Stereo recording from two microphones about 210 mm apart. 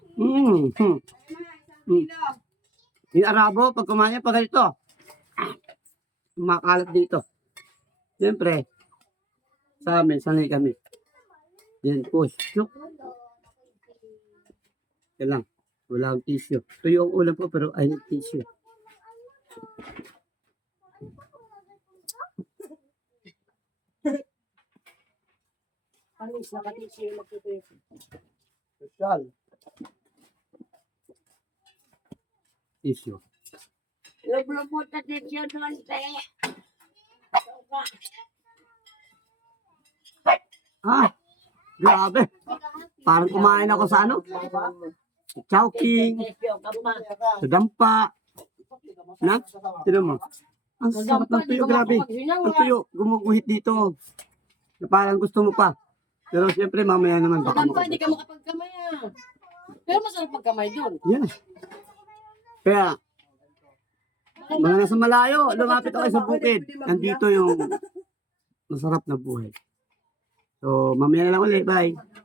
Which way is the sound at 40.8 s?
15° right (ahead or behind).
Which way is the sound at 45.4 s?
15° right (ahead or behind).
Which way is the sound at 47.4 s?
15° right (ahead or behind).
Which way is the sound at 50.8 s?
15° right (ahead or behind).